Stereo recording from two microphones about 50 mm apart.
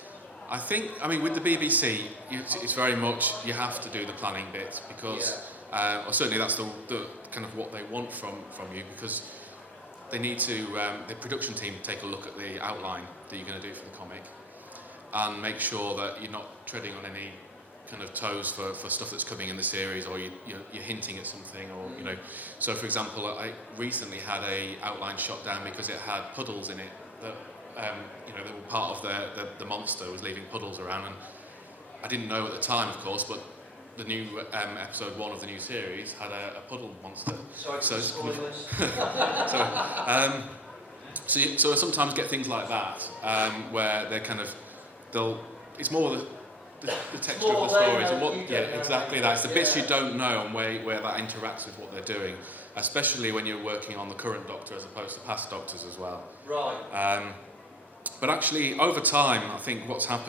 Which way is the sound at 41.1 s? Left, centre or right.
Right.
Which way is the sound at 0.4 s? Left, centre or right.
Right.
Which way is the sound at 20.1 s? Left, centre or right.
Right.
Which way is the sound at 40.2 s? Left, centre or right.
Right.